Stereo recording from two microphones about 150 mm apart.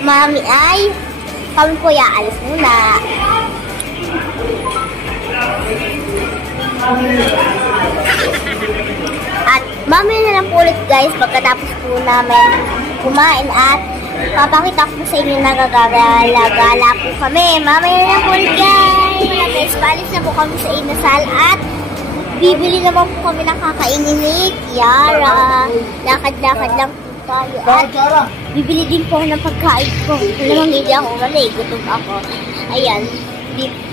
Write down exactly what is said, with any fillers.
Mami ay, kami po yaalis muna. At mamaya na lang po ulit guys, pagkatapos po namin kumain at papakita ko sa inyo na gagala-gala po kami. Mamaya na lang po ulit guys. Guys, paalis na po kami sa inasal at bibili naman po kami ng kakainin ni Kiara. Lakad-lakad lang po tayo. At bibili din po ako ng pagkain ko. Alam mo, hindi ako malay. Gutom ako. Ayan.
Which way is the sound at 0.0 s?
35° right (ahead or behind).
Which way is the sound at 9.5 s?
10° right (ahead or behind).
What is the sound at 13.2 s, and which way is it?
Speech, 15° right (ahead or behind).